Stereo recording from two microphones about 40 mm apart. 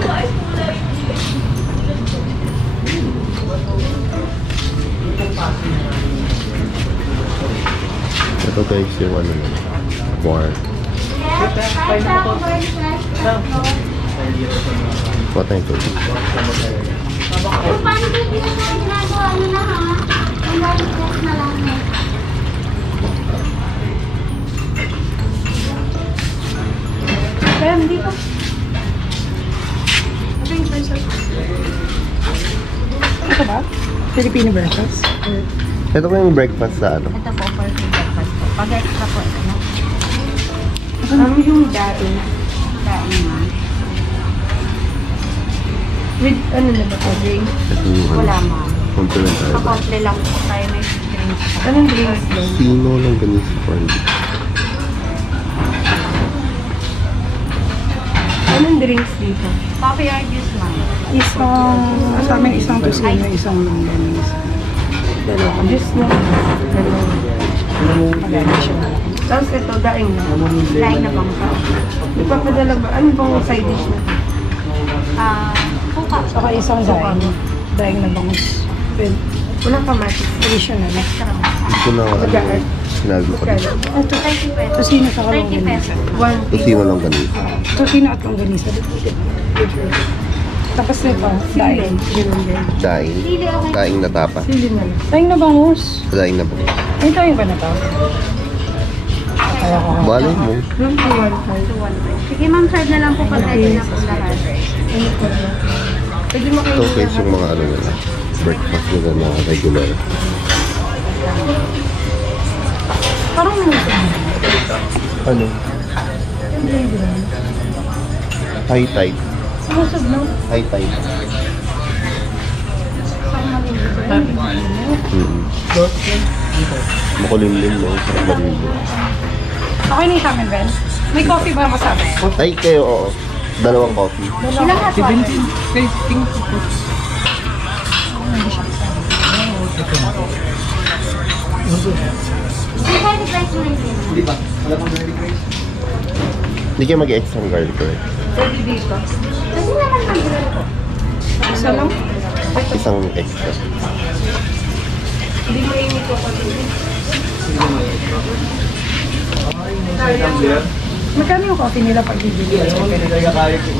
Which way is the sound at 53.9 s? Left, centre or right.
Centre.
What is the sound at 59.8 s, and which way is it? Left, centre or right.
Speech, centre.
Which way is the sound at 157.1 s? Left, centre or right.
Centre.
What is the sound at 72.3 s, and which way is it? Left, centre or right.
Speech, right.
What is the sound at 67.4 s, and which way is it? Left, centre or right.
Speech, centre.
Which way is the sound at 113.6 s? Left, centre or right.
Right.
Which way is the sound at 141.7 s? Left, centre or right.
Centre.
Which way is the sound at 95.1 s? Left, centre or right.
Right.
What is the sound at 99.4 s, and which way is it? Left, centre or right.
Speech, centre.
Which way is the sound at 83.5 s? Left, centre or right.
Centre.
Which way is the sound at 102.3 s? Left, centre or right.
Right.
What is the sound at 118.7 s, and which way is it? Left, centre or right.
Speech, centre.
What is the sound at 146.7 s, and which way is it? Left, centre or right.
Speech, centre.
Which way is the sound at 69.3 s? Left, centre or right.
Right.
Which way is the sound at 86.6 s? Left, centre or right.
Centre.